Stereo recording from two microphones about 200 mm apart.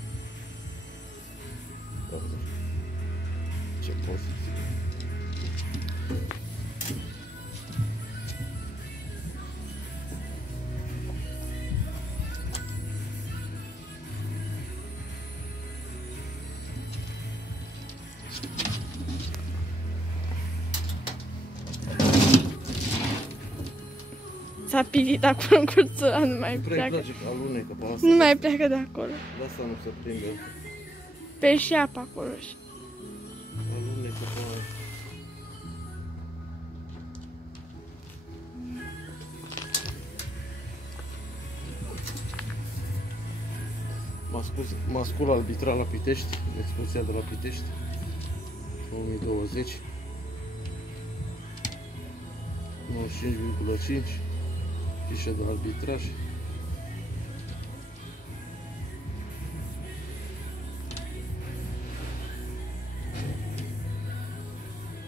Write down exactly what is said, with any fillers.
Check this. Sapidita cu încurțura, nu mai pleacă. Nu mai pleacă de acolo. De asta nu se prinde. Pe și apă acolo. Alunecă pe aia. Mascul arbitral la Pitești, expoziția de la Pitești, două mii douăzeci. nouăzeci și cinci virgulă cinci. Fișă de arbitraj.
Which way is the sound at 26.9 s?
55° left (ahead or behind).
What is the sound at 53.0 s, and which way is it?
Speech, 50° left (ahead or behind).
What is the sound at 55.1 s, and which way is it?
Speech, 50° left (ahead or behind).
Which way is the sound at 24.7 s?
5° left (ahead or behind).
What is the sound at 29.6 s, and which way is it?
Speech, 45° left (ahead or behind).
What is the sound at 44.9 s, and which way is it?
Speech, 40° left (ahead or behind).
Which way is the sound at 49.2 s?
50° left (ahead or behind).